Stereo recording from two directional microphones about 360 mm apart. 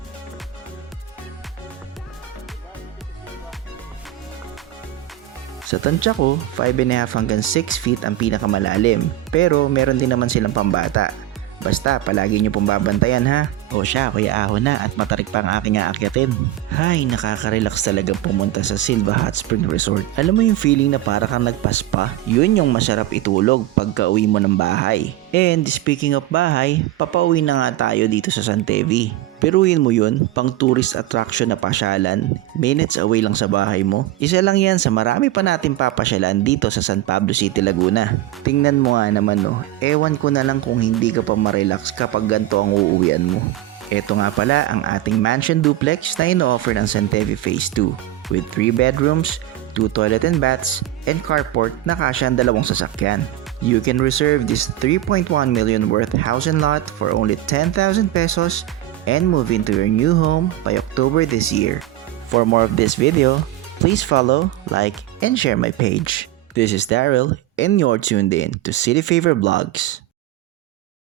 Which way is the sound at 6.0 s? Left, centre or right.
Left.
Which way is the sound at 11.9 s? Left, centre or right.
Left.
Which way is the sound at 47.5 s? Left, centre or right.
Left.